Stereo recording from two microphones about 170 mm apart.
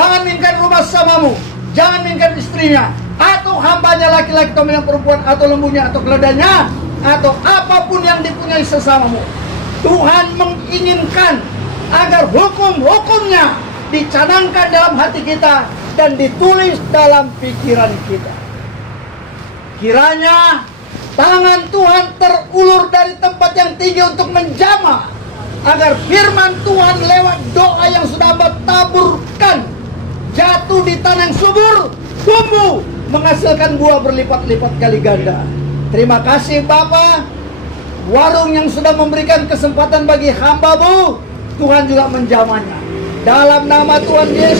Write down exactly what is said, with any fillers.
Jangan mainkan rumah samamu, jangan mainkan istrinya, atau hambanya laki-laki atau yang perempuan, atau lembunya, atau keledainya, atau apapun yang dipunyai sesamamu. Tuhan menginginkan agar hukum-hukumnya dicanangkan dalam hati kita dan ditulis dalam pikiran kita. Kiranya tangan Tuhan terulur dari tempat yang tinggi untuk menjamah, agar firman Tuhan lewat doa yang sudah Hamba taburkan jatuh di tanah yang subur, tumbuh, menghasilkan buah berlipat-lipat kali ganda. Terima kasih Bapa, warung yang sudah memberikan kesempatan bagi hamba-Mu, Tuhan juga menjamahnya. Dalam nama Tuhan Yesus.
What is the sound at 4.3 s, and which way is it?
A woman's voice, 65° left (ahead or behind).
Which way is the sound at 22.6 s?
70° left (ahead or behind).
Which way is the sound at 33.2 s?
65° left (ahead or behind).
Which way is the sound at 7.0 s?
65° left (ahead or behind).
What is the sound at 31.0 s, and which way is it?
A man's voice, 65° left (ahead or behind).